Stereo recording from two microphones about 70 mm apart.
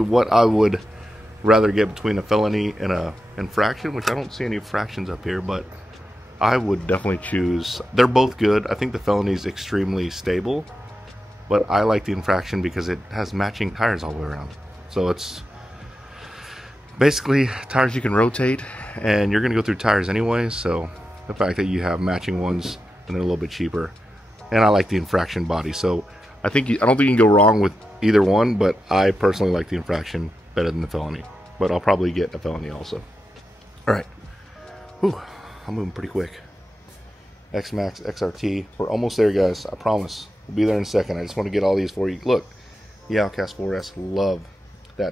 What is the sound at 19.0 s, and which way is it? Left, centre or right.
Speech, centre.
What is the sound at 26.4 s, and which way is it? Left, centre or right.
Speech, centre.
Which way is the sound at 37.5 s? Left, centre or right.
Centre.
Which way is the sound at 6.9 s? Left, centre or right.
Left.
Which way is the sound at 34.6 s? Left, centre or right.
Centre.